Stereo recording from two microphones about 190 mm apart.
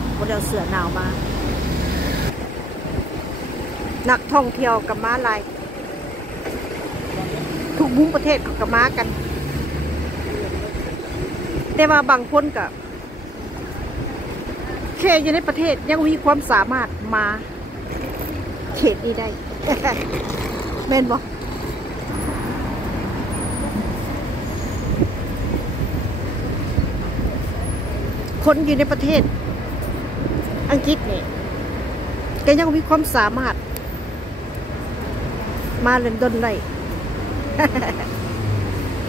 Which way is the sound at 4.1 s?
10° right (ahead or behind).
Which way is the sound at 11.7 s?
10° right (ahead or behind).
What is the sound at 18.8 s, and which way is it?
Speech, 15° right (ahead or behind).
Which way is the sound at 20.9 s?
20° right (ahead or behind).